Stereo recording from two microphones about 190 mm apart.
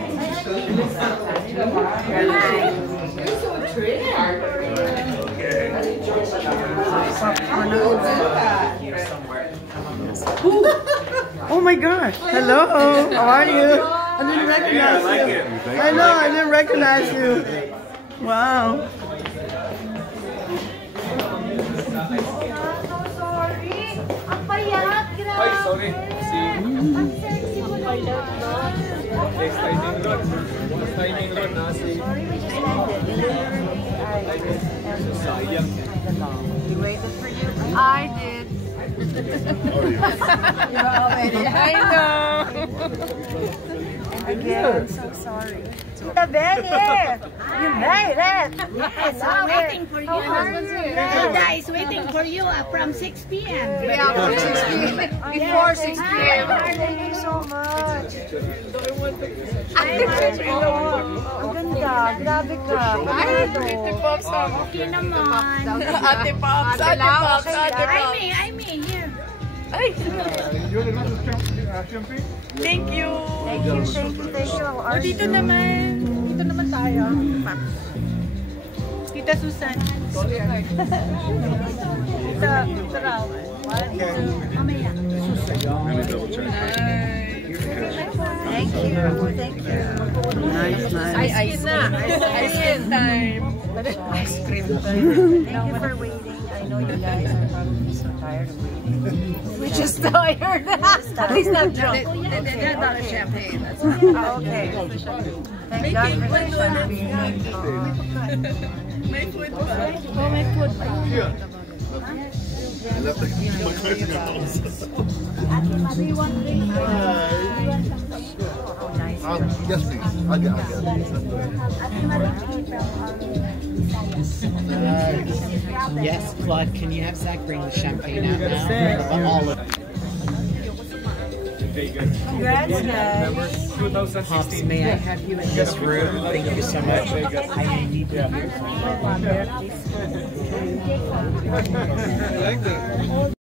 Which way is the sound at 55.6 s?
10° left (ahead or behind).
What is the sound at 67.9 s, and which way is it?
A woman's voice, 55° left (ahead or behind).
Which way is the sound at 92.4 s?
45° left (ahead or behind).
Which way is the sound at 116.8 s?
30° left (ahead or behind).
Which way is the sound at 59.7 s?
15° left (ahead or behind).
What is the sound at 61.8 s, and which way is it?
A woman's voice, 15° right (ahead or behind).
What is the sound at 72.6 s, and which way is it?
Speech, 10° left (ahead or behind).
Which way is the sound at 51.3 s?
65° left (ahead or behind).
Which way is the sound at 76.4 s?
20° right (ahead or behind).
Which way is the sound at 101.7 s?
60° left (ahead or behind).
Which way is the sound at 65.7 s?
15° left (ahead or behind).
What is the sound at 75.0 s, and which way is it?
Speech, 40° right (ahead or behind).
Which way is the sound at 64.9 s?
60° left (ahead or behind).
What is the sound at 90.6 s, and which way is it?
Speech, centre (ahead or behind).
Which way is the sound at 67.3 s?
15° left (ahead or behind).